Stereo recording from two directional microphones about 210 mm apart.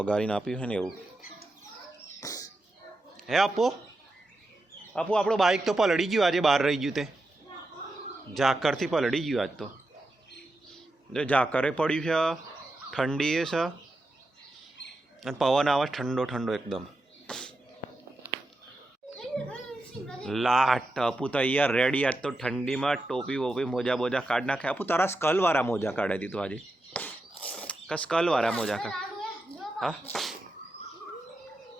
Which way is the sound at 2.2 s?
15° left (ahead or behind).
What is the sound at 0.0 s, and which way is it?
A man's voice, 5° left (ahead or behind).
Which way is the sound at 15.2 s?
Centre (ahead or behind).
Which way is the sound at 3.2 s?
Centre (ahead or behind).